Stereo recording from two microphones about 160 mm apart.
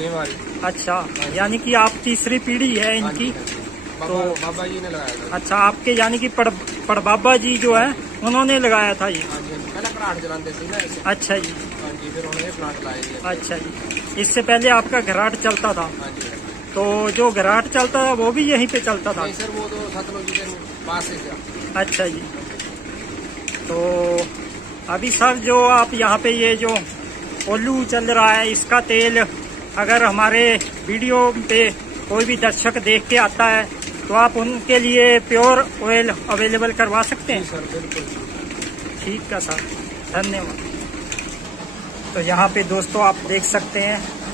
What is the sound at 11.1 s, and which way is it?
Speech, 5° left (ahead or behind).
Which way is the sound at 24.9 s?
10° left (ahead or behind).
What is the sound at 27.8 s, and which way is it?
Speech, 15° left (ahead or behind).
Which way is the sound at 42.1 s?
15° left (ahead or behind).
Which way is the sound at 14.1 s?
10° left (ahead or behind).